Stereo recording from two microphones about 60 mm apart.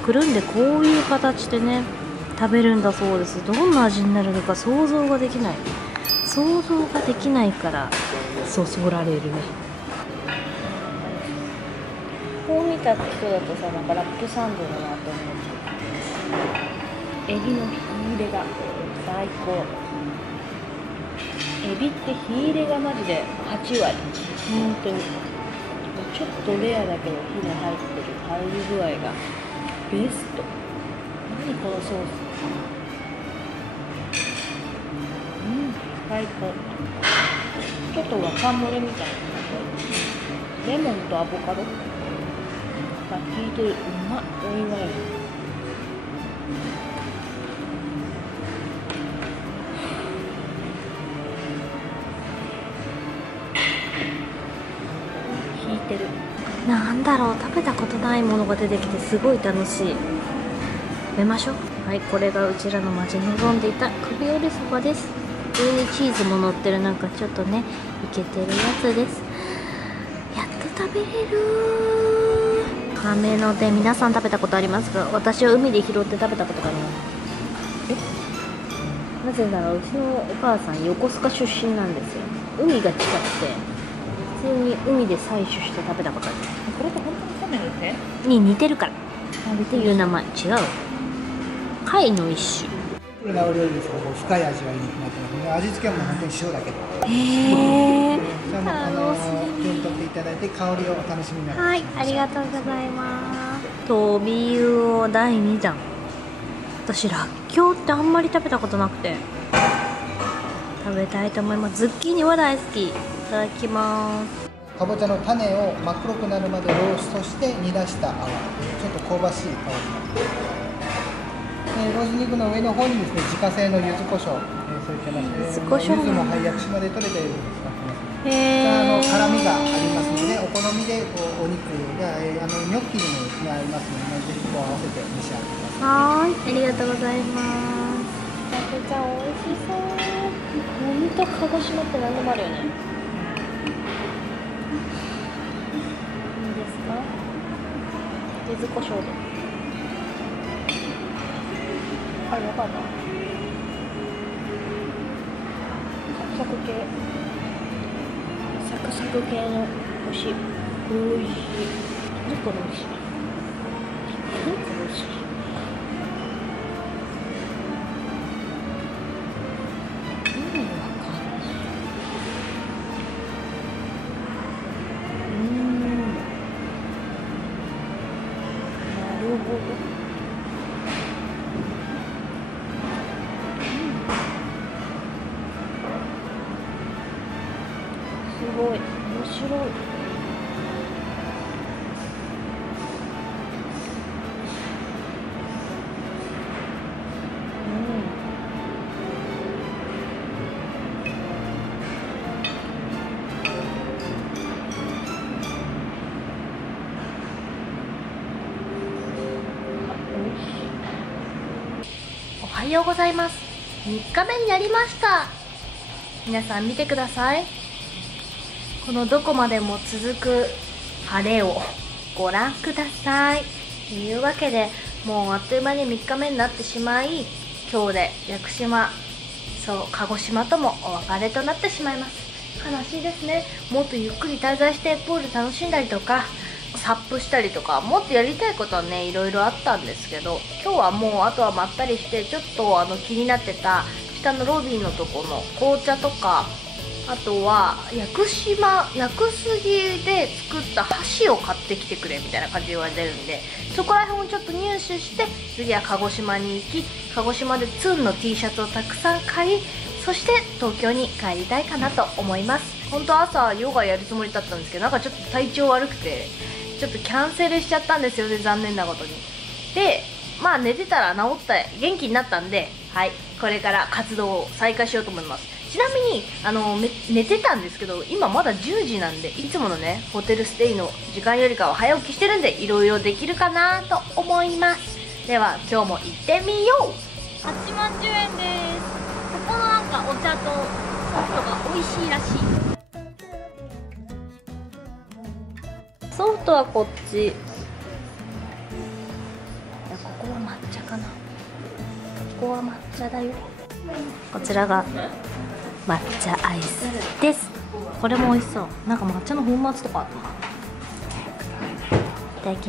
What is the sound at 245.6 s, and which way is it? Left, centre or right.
Music, centre.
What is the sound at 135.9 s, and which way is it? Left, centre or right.
A child's voice, centre.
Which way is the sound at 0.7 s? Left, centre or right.
Centre.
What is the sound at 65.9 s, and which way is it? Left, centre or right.
Speech, centre.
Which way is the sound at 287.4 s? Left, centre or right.
Left.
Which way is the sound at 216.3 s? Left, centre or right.
Centre.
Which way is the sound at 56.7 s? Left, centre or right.
Centre.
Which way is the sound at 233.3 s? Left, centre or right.
Centre.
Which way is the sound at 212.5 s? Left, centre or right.
Centre.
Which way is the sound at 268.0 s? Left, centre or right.
Centre.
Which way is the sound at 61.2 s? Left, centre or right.
Centre.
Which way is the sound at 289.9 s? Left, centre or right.
Left.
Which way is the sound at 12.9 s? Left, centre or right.
Centre.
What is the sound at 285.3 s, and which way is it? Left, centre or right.
Speech, right.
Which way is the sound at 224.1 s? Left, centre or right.
Centre.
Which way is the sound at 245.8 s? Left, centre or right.
Centre.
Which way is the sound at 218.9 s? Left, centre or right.
Right.